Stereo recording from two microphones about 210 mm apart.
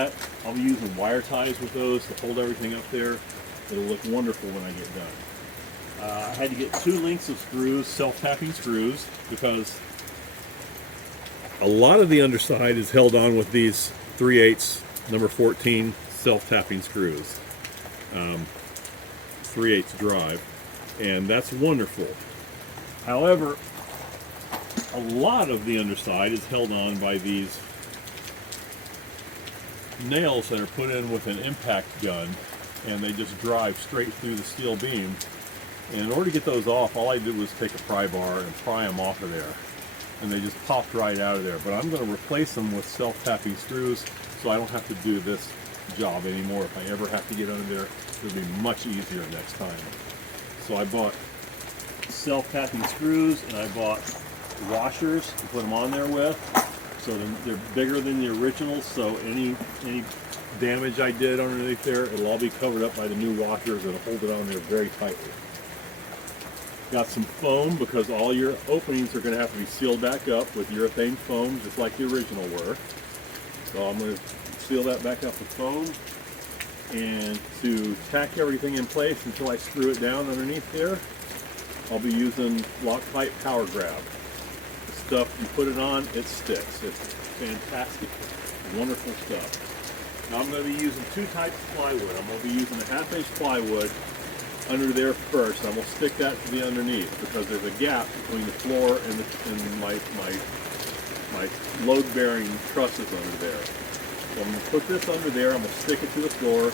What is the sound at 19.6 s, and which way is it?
Speech, 45° right (ahead or behind).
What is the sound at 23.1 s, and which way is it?
Speech, 10° left (ahead or behind).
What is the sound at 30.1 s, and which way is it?
Speech, 35° right (ahead or behind).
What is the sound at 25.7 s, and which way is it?
Speech, 40° right (ahead or behind).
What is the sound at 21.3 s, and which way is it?
Speech, 45° right (ahead or behind).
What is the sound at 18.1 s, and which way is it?
Speech, 45° right (ahead or behind).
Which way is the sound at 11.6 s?
55° right (ahead or behind).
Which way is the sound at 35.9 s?
20° right (ahead or behind).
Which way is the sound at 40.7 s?
20° right (ahead or behind).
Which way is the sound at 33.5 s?
25° right (ahead or behind).